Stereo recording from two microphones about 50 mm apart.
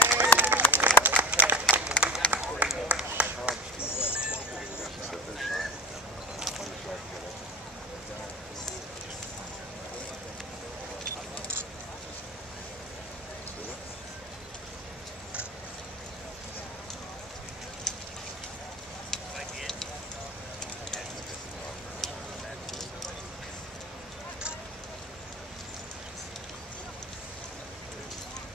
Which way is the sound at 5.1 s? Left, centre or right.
Centre.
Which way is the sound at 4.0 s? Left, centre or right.
Centre.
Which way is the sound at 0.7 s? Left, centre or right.
Right.